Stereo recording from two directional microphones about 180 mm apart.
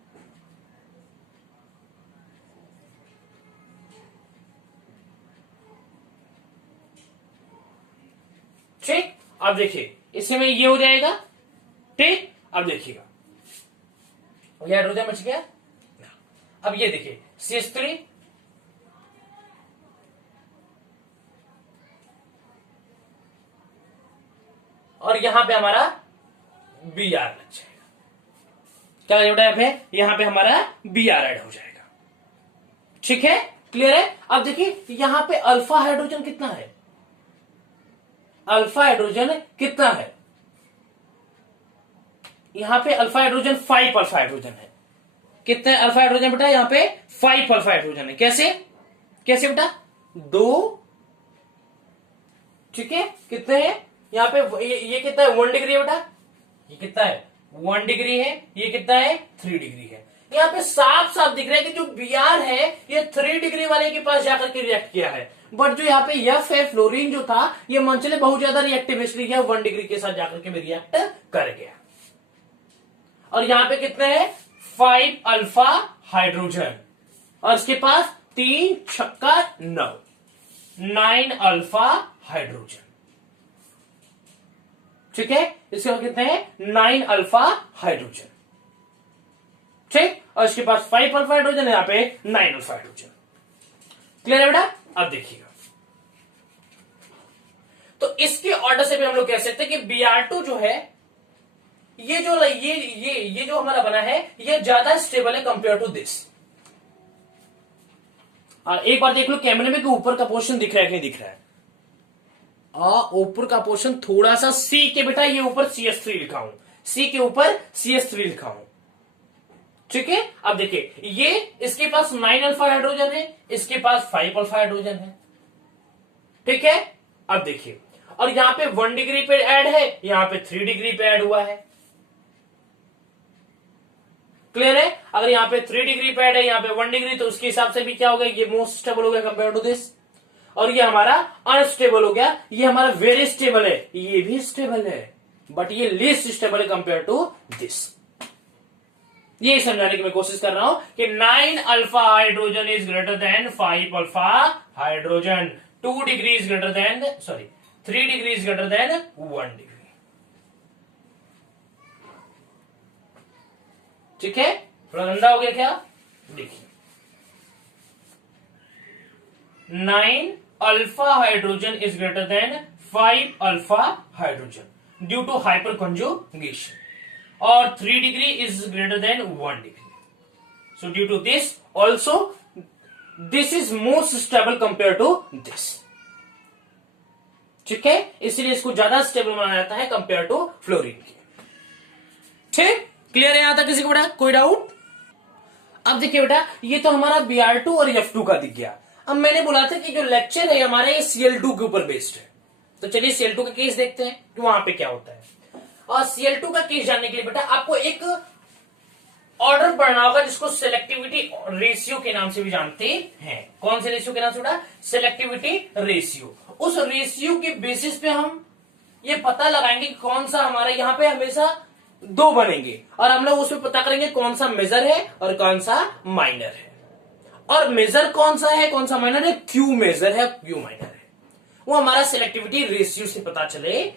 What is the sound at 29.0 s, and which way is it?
Speech, 30° left (ahead or behind).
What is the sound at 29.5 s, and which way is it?
Speech, 50° left (ahead or behind).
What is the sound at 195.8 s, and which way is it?
A woman's voice, 55° left (ahead or behind).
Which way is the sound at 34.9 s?
5° left (ahead or behind).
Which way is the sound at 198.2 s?
15° left (ahead or behind).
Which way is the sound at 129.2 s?
Centre (ahead or behind).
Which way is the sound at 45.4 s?
55° left (ahead or behind).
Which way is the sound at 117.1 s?
Centre (ahead or behind).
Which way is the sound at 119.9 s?
Centre (ahead or behind).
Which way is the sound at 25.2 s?
Centre (ahead or behind).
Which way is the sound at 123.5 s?
Centre (ahead or behind).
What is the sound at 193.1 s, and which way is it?
Speech, 60° left (ahead or behind).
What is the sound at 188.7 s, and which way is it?
A woman's voice, 20° left (ahead or behind).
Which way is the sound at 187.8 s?
30° left (ahead or behind).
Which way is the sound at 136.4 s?
Centre (ahead or behind).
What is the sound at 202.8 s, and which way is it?
A woman's voice, 20° left (ahead or behind).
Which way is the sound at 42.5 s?
Centre (ahead or behind).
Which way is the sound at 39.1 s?
Centre (ahead or behind).